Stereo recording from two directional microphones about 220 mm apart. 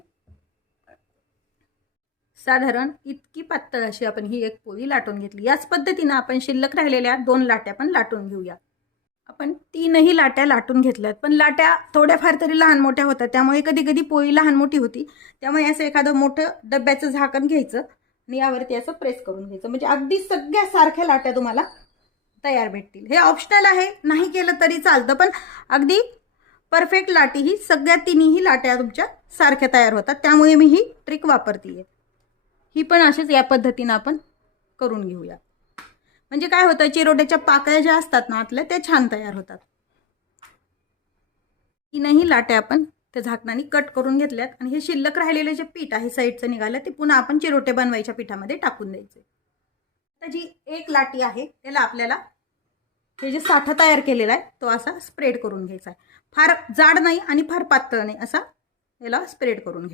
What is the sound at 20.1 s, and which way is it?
A woman's voice, 30° left (ahead or behind).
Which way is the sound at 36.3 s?
50° left (ahead or behind).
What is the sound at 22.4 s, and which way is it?
Speech, 40° left (ahead or behind).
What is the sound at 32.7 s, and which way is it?
A woman's voice, 45° left (ahead or behind).